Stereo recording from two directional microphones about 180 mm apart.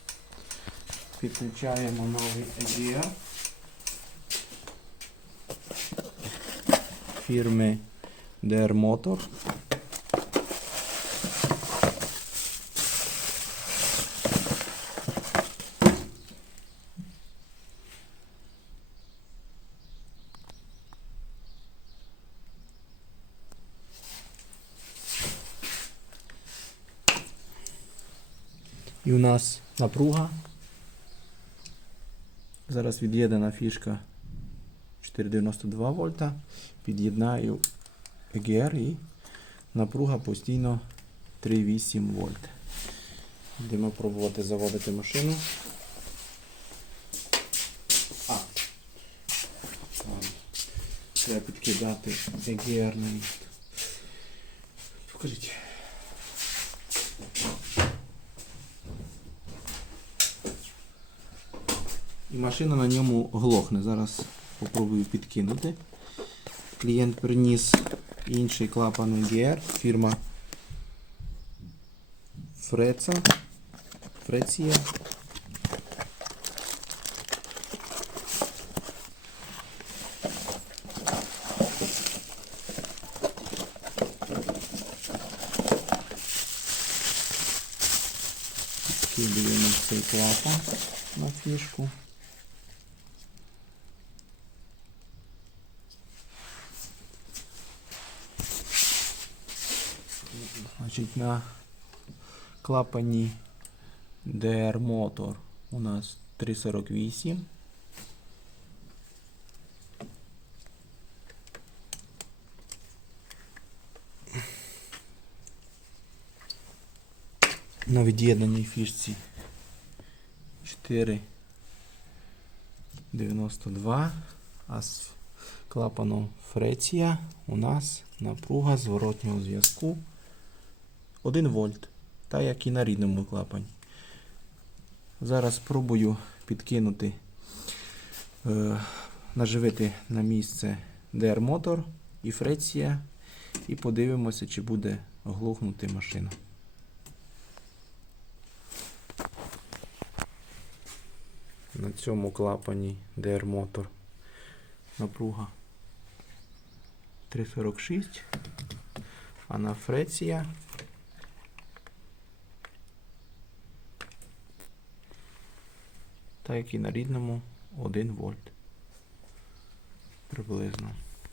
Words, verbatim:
Підключаємо новий Edea фірми ді ар Motor. І у нас напруга. Зараз від'єднана фішка чотири дев'яносто два вольта. Під'єднаю і джі ар і напруга постійно три цілих вісім вольт. Йдемо пробувати заводити машину. А, треба підкидати і джі ар на місце. Покажіть. І машина на ньому глохне. Зараз спробую підкинути. Клієнт приніс інший клапан і джі ар, фірма Фреца. Фреція. Підкидуємо цей клапан на фішку. Значить, на клапані ді ар Motor у нас три сорок вісім. На від'єднаній фішці чотири дев'яносто два, а з клапаном Фреція у нас напруга зворотнього зв'язку один вольт, так як і на рідному клапані. Зараз спробую підкинути, е, наживити на місце ді ар Motor і Фреція і подивимося, чи буде глухнути машина. На цьому клапані ді ар Motor напруга три сорок шість, а на Фреція так як і на рідному один вольт приблизно.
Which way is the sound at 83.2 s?
25° right (ahead or behind).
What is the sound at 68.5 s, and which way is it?
Speech, 30° right (ahead or behind).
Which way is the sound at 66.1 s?
25° right (ahead or behind).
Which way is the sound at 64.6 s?
15° right (ahead or behind).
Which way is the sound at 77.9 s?
15° right (ahead or behind).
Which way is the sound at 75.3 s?
35° right (ahead or behind).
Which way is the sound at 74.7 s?
20° right (ahead or behind).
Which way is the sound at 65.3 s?
25° right (ahead or behind).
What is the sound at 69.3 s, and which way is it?
Speech, 50° right (ahead or behind).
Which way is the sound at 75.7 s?
15° right (ahead or behind).